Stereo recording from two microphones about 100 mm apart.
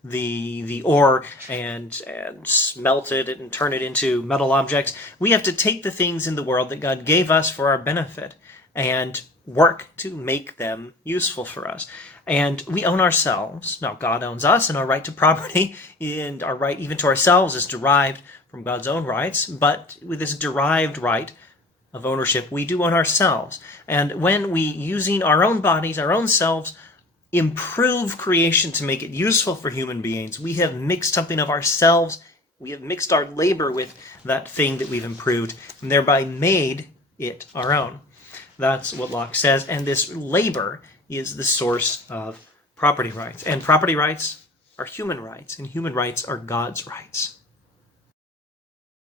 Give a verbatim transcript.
the the ore and and smelt it and turn it into metal objects. We have to take the things in the world that God gave us for our benefit and work to make them useful for us. And we own ourselves. Now, God owns us, and our right to property and our right even to ourselves is derived from God's own rights. But with this derived right of ownership, we do own ourselves. And when we, using our own bodies, our own selves, improve creation to make it useful for human beings, we have mixed something of ourselves. We have mixed our labor with that thing that we've improved, and thereby made it our own. That's what Locke says. And this labor is the source of property rights. And property rights are human rights, and human rights are God's rights.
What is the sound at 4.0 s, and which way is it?
Speech, 5° left (ahead or behind).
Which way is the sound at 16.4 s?
20° left (ahead or behind).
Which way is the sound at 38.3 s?
20° left (ahead or behind).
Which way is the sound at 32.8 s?
30° left (ahead or behind).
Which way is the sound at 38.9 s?
15° left (ahead or behind).